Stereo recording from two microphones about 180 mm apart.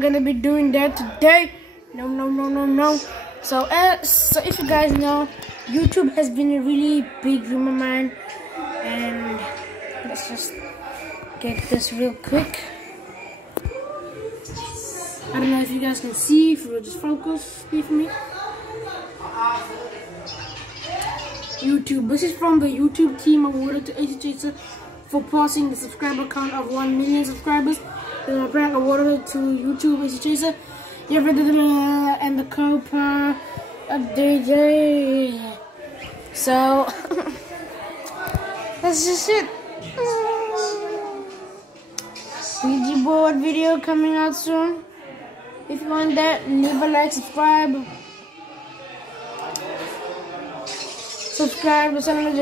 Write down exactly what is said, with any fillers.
gonna be doing that today. No, no, no, no, no. So, uh, so if you guys know, YouTube has been a really big dream of mine, and let's just get this real quick. I don't know if you guys can see. If we'll just focus, see for me. YouTube. This is from the YouTube team awarded to A C Chaser for passing the subscriber count of one million subscribers. The prank awarded to YouTube A C Chaser. And the Copa of D J. So that's just it. Ouija board video coming out soon. If you want that, leave a like, subscribe. Subscribe to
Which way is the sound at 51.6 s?
5° left (ahead or behind).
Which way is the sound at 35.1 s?
25° right (ahead or behind).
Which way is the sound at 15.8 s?
10° left (ahead or behind).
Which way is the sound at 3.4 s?
15° left (ahead or behind).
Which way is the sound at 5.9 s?
5° left (ahead or behind).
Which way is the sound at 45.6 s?
10° left (ahead or behind).